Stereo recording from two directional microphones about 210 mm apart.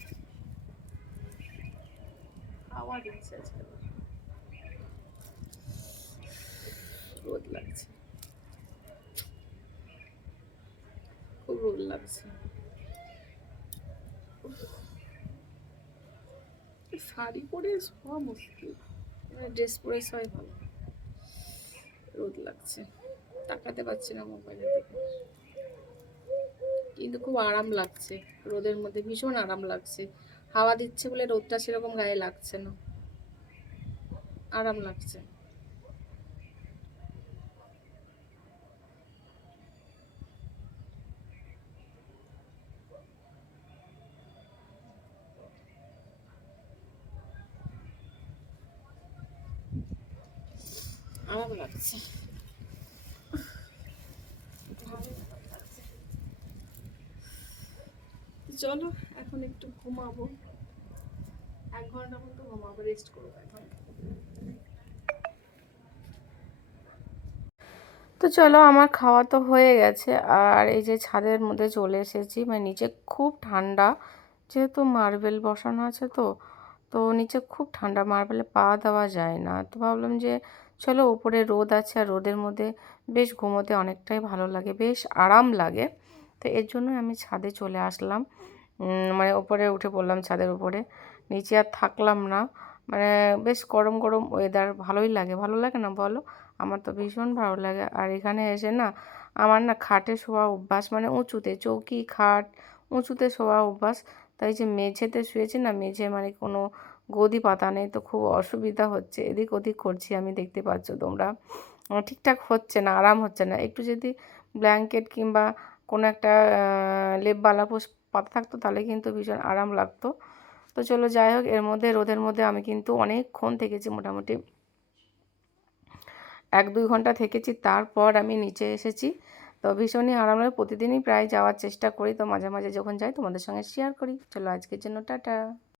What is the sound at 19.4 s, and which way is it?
Speech, 20° left (ahead or behind).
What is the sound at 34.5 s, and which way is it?
Speech, 20° left (ahead or behind).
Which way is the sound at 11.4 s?
20° left (ahead or behind).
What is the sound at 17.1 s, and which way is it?
A woman's voice, 15° left (ahead or behind).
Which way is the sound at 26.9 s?
20° left (ahead or behind).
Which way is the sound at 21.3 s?
20° left (ahead or behind).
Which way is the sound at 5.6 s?
15° left (ahead or behind).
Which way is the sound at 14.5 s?
15° left (ahead or behind).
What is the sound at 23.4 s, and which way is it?
Speech, 20° left (ahead or behind).